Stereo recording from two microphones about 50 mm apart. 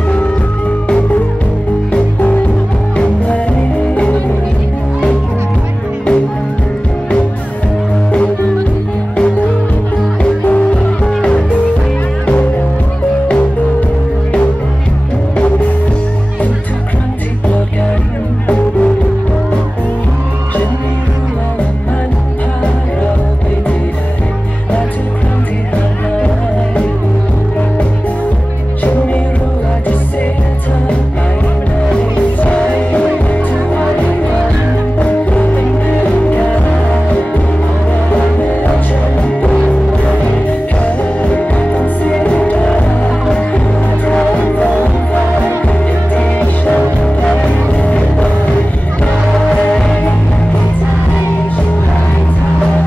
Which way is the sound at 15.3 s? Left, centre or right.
Left.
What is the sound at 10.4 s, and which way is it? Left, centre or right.
Music, left.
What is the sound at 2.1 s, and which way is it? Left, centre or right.
Music, left.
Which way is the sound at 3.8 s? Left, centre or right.
Left.